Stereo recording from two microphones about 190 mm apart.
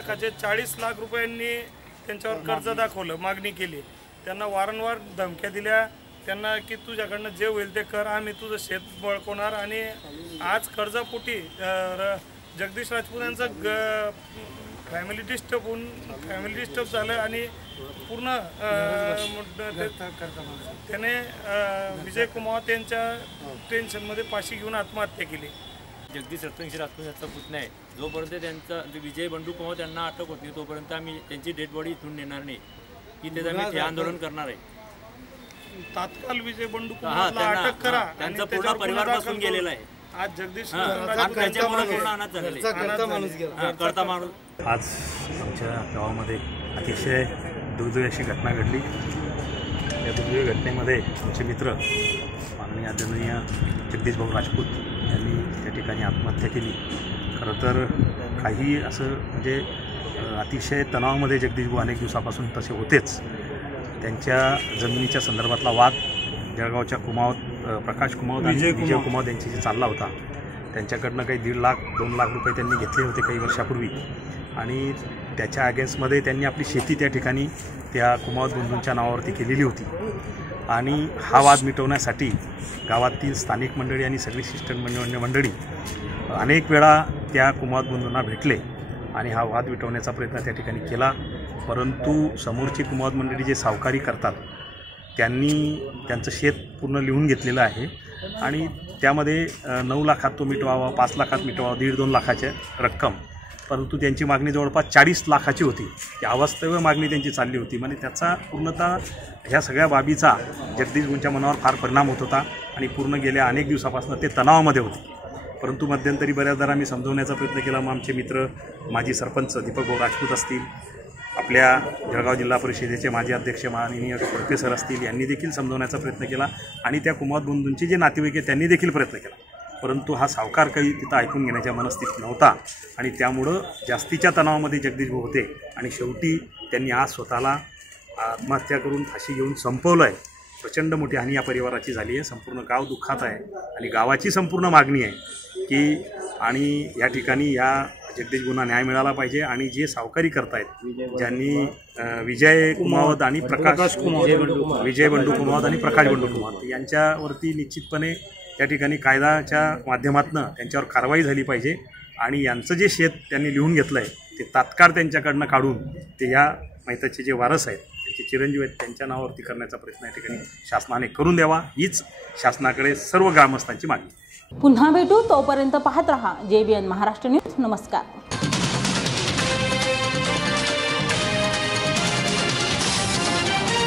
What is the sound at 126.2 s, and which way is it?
Speech, 5° right (ahead or behind).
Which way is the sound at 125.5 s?
15° right (ahead or behind).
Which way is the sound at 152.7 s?
10° left (ahead or behind).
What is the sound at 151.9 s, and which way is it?
Speech, 5° right (ahead or behind).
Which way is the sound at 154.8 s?
Centre (ahead or behind).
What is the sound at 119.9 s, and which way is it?
Speech, 5° right (ahead or behind).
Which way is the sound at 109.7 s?
5° right (ahead or behind).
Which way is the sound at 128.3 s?
5° right (ahead or behind).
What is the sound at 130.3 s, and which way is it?
A man's voice, 5° right (ahead or behind).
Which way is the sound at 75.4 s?
5° right (ahead or behind).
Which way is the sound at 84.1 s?
20° right (ahead or behind).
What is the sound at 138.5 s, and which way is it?
Speech, 5° right (ahead or behind).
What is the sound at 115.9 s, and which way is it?
A man's voice, 5° right (ahead or behind).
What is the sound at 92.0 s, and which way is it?
Speech, 20° right (ahead or behind).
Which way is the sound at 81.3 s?
5° right (ahead or behind).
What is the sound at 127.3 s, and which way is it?
A man's voice, 15° right (ahead or behind).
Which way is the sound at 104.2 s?
Centre (ahead or behind).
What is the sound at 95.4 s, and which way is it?
Speech, 20° right (ahead or behind).